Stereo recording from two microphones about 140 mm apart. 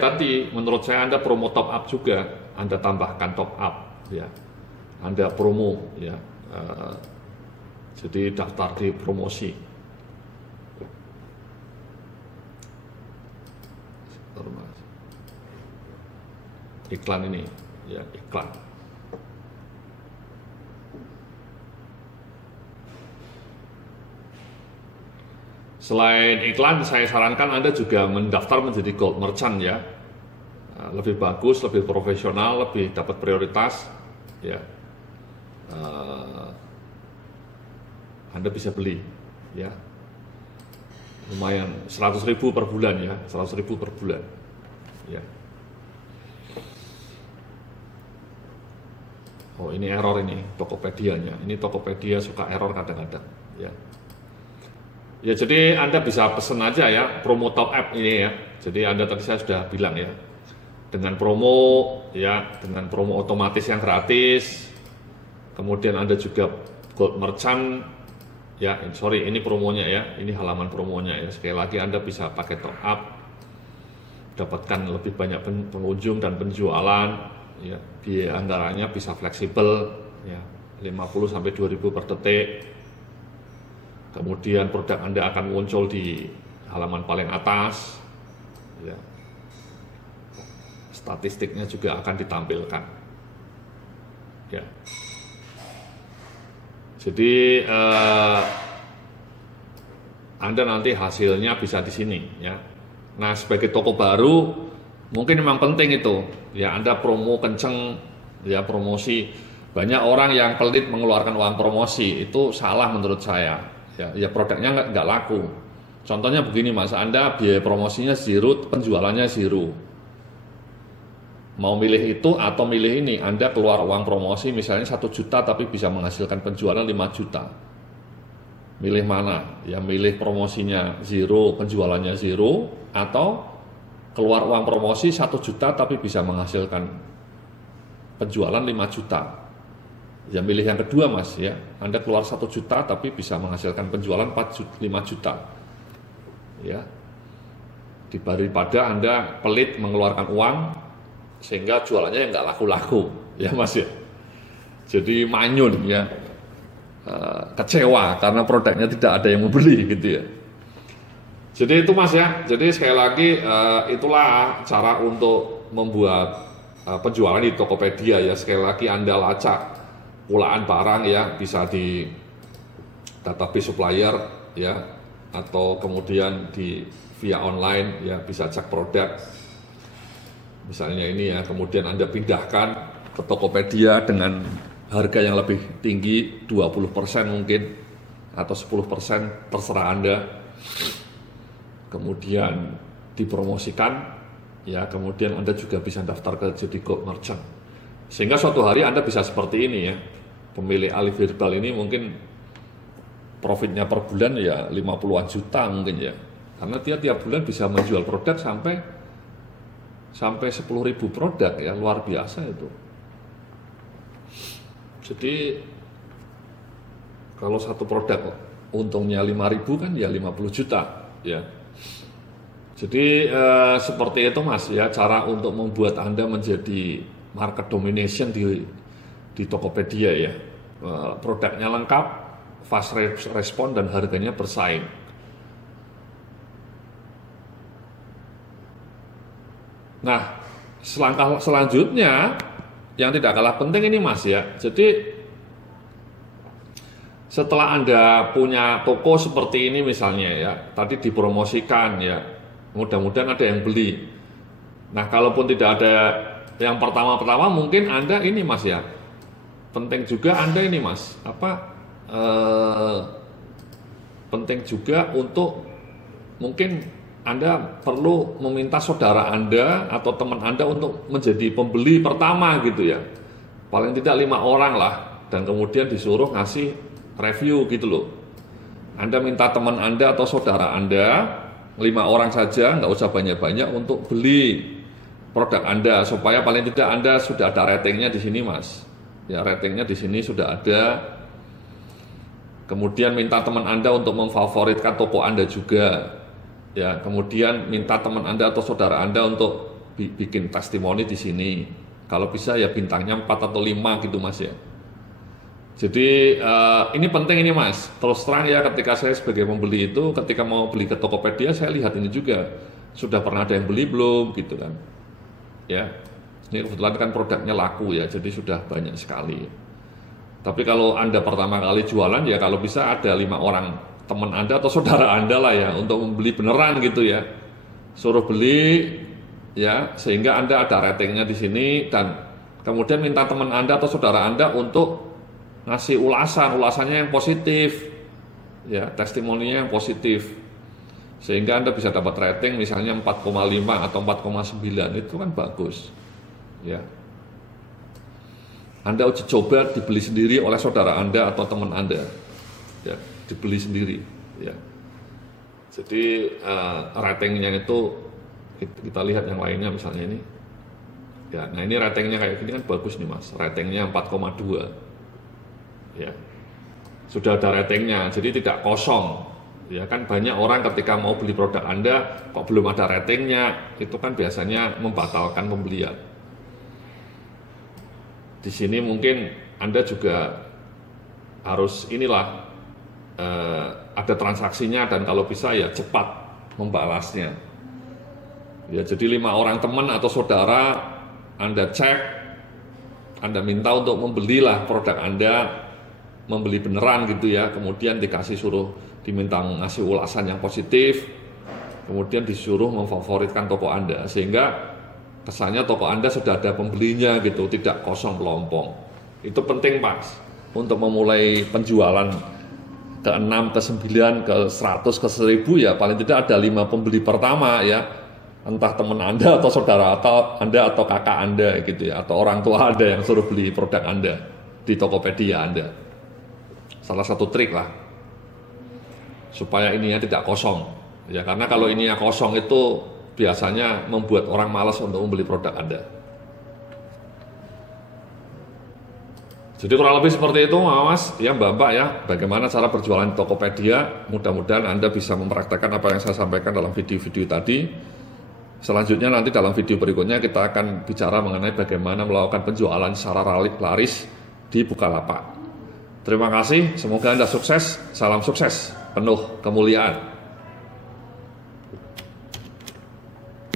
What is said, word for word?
Ganti, menurut saya Anda promo top up juga, Anda tambahkan top up, ya. Anda promo, ya. Uh, jadi daftar di promosi. Iklan ini, ya, iklan. Selain iklan, saya sarankan Anda juga mendaftar menjadi gold merchant, ya. Lebih bagus, lebih profesional, lebih dapat prioritas, ya. Anda bisa beli, ya. Lumayan seratus ribu per bulan, ya, seratus ribu per bulan, ya. Oh, ini error ini Tokopedia-nya. Ini Tokopedia suka error kadang-kadang, ya. Ya, jadi Anda bisa pesen aja, ya, promo top up ini, ya. Jadi Anda tadi saya sudah bilang, ya, dengan promo, ya, dengan promo otomatis yang gratis, kemudian Anda juga gold merchant, ya, sorry, ini promonya, ya, ini halaman promonya, ya. Sekali lagi Anda bisa pakai top up, dapatkan lebih banyak pengunjung dan penjualan, ya, biaya anggarannya bisa fleksibel, ya, lima puluh sampai dua ribu per detik. Kemudian produk Anda akan muncul di halaman paling atas, ya. Statistiknya juga akan ditampilkan, ya. Jadi eh, Anda nanti hasilnya bisa di sini, ya. Nah, sebagai toko baru mungkin memang penting itu, ya, Anda promo kenceng, ya, promosi. Banyak orang yang pelit mengeluarkan uang promosi, itu salah menurut saya. Ya, ya produknya nggak nggak laku. Contohnya begini, Mas, Anda biaya promosinya zero, penjualannya zero. Mau milih itu atau milih ini, Anda keluar uang promosi misalnya satu juta tapi bisa menghasilkan penjualan lima juta. Milih mana? Ya, milih promosinya zero, penjualannya zero, atau keluar uang promosi satu juta tapi bisa menghasilkan penjualan lima juta. Ya, milih yang kedua, Mas, ya. Anda keluar satu juta tapi bisa menghasilkan penjualan lima juta. Ya. Daripada Anda pelit mengeluarkan uang sehingga jualannya nggak laku-laku, ya, Mas, ya. Jadi manyun, ya. E, kecewa karena produknya tidak ada yang membeli, gitu, ya. Jadi itu, Mas, ya. Jadi sekali lagi e, itulah cara untuk membuat e, penjualan di Tokopedia, ya. Sekali lagi Anda lacak pulaan barang, ya, bisa di database supplier, ya, atau kemudian di via online, ya, bisa cek produk misalnya ini, ya, kemudian Anda pindahkan ke Tokopedia dengan harga yang lebih tinggi, dua puluh persen mungkin atau sepuluh persen, terserah Anda, kemudian dipromosikan, ya, kemudian Anda juga bisa daftar ke jadi gold merchant, sehingga suatu hari Anda bisa seperti ini, ya. Pemilik alih verbal ini mungkin profitnya per bulan, ya, lima puluhan juta mungkin, ya, karena dia tiap bulan bisa menjual produk sampai sampai sepuluh ribu produk, ya, luar biasa itu. Jadi kalau satu produk untungnya lima ribu kan, ya, lima puluh juta, ya. Jadi eh, seperti itu, Mas, ya, cara untuk membuat Anda menjadi market domination di di Tokopedia, ya. Produknya lengkap, fast respon, dan harganya bersaing. Nah, selangkah selanjutnya yang tidak kalah penting ini Mas ya. Jadi setelah Anda punya toko seperti ini misalnya ya, tadi dipromosikan ya, mudah-mudahan ada yang beli. Nah, kalaupun tidak ada yang pertama-pertama, mungkin Anda ini Mas ya, penting juga Anda ini Mas, apa eh, penting juga untuk mungkin Anda perlu meminta saudara Anda atau teman Anda untuk menjadi pembeli pertama gitu ya. Paling tidak lima orang lah, dan kemudian disuruh ngasih review gitu loh. Anda minta teman Anda atau saudara Anda, lima orang saja, nggak usah banyak-banyak, untuk beli produk Anda, supaya paling tidak Anda sudah ada ratingnya di sini Mas. Ya, ratingnya di sini sudah ada. Kemudian minta teman Anda untuk memfavoritkan toko Anda juga. Ya, kemudian minta teman Anda atau saudara Anda untuk bikin testimoni di sini. Kalau bisa ya bintangnya empat atau lima gitu Mas ya. Jadi uh, ini penting ini Mas. Terus terang ya, ketika saya sebagai pembeli itu, ketika mau beli ke Tokopedia, saya lihat ini juga. Sudah pernah ada yang beli belum gitu kan. Ya, ini kebetulan kan produknya laku ya, jadi sudah banyak sekali. Tapi kalau Anda pertama kali jualan ya, kalau bisa ada lima orang teman Anda atau saudara Anda lah ya, untuk membeli beneran gitu ya. Suruh beli ya, sehingga Anda ada ratingnya di sini, dan kemudian minta teman Anda atau saudara Anda untuk ngasih ulasan, ulasannya yang positif ya, testimoninya yang positif, sehingga Anda bisa dapat rating misalnya empat koma lima atau empat koma sembilan. Itu kan bagus ya. Anda uji coba dibeli sendiri oleh saudara Anda atau teman Anda ya, dibeli sendiri ya. Jadi uh, ratingnya itu kita lihat yang lainnya misalnya ini ya. Nah, ini ratingnya kayak gini kan bagus nih Mas, ratingnya empat koma dua ya, sudah ada ratingnya, jadi tidak kosong ya. Kan banyak orang ketika mau beli produk Anda kok belum ada ratingnya, itu kan biasanya membatalkan pembelian. Di sini mungkin Anda juga harus inilah eh, ada transaksinya, dan kalau bisa ya cepat membalasnya ya. Jadi lima orang teman atau saudara Anda cek, Anda minta untuk membelilah produk Anda, membeli beneran gitu ya, kemudian dikasih suruh diminta ngasih ulasan yang positif, kemudian disuruh memfavoritkan toko Anda, sehingga kesannya toko Anda sudah ada pembelinya gitu, tidak kosong melompong. Itu penting Mas, untuk memulai penjualan ke enam, ke sembilan, ke seratus, ke seribu ya, paling tidak ada lima pembeli pertama ya, entah teman Anda atau saudara atau Anda atau kakak Anda gitu ya, atau orang tua Anda yang suruh beli produk Anda di Tokopedia Anda. Salah satu trik lah supaya ininya tidak kosong ya, karena kalau ininya kosong itu biasanya membuat orang malas untuk membeli produk Anda. Jadi kurang lebih seperti itu Mas ya, Mbak-mbak ya, bagaimana cara berjualan di Tokopedia. Mudah-mudahan Anda bisa mempraktekkan apa yang saya sampaikan dalam video-video tadi. Selanjutnya nanti dalam video berikutnya kita akan bicara mengenai bagaimana melakukan penjualan secara laris di Bukalapak. Terima kasih, semoga Anda sukses. Salam sukses, penuh kemuliaan.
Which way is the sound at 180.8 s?
60° right (ahead or behind).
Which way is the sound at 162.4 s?
60° right (ahead or behind).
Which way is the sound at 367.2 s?
45° right (ahead or behind).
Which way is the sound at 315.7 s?
45° right (ahead or behind).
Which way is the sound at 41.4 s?
50° right (ahead or behind).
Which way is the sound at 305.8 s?
45° right (ahead or behind).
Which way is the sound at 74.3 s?
50° right (ahead or behind).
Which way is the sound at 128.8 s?
45° right (ahead or behind).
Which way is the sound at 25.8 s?
50° right (ahead or behind).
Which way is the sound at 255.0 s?
45° right (ahead or behind).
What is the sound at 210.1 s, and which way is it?
Speech, 40° right (ahead or behind).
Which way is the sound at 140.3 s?
45° right (ahead or behind).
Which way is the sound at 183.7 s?
25° right (ahead or behind).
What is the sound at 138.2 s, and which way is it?
A man's voice, 45° right (ahead or behind).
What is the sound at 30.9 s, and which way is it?
Speech, 50° right (ahead or behind).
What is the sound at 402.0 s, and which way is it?
A man's voice, 50° right (ahead or behind).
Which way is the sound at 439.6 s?
45° right (ahead or behind).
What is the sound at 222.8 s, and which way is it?
Speech, 45° right (ahead or behind).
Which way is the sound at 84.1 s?
50° right (ahead or behind).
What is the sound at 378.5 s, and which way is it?
A man's voice, 50° right (ahead or behind).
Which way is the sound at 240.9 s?
45° right (ahead or behind).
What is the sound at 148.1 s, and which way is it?
A man's voice, 45° right (ahead or behind).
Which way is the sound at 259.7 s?
45° right (ahead or behind).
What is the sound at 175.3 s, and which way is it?
Speech, 60° right (ahead or behind).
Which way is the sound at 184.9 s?
40° right (ahead or behind).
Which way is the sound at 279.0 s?
50° right (ahead or behind).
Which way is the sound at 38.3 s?
50° right (ahead or behind).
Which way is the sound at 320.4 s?
45° right (ahead or behind).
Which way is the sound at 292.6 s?
45° right (ahead or behind).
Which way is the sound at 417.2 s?
35° right (ahead or behind).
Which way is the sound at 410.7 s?
35° right (ahead or behind).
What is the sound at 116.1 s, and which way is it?
A man's voice, 40° right (ahead or behind).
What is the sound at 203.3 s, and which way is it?
Speech, 45° right (ahead or behind).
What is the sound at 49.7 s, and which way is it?
Speech, 50° right (ahead or behind).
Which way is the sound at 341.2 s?
40° right (ahead or behind).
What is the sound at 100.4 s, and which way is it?
A man's voice, 50° right (ahead or behind).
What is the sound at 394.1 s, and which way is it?
A man's voice, 45° right (ahead or behind).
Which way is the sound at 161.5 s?
55° right (ahead or behind).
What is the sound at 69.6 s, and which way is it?
Speech, 50° right (ahead or behind).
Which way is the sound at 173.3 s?
60° right (ahead or behind).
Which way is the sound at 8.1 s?
50° right (ahead or behind).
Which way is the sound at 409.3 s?
50° right (ahead or behind).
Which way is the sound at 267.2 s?
50° right (ahead or behind).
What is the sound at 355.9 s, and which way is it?
A man's voice, 50° right (ahead or behind).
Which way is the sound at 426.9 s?
40° right (ahead or behind).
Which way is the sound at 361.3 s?
50° right (ahead or behind).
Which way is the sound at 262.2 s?
45° right (ahead or behind).